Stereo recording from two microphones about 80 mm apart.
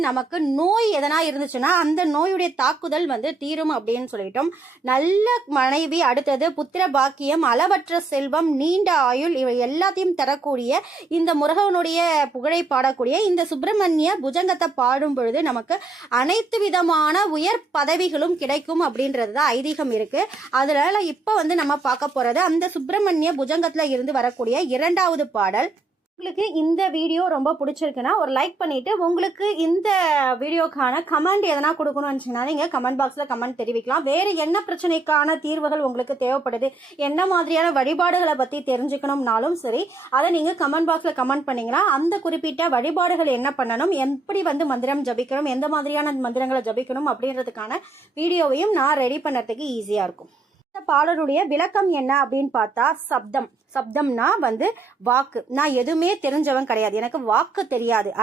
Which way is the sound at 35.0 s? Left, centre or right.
Left.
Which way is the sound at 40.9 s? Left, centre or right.
Left.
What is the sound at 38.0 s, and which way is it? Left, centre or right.
A woman's voice, left.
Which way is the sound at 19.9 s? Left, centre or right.
Centre.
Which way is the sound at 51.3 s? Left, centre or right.
Right.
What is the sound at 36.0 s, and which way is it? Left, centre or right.
A woman's voice, left.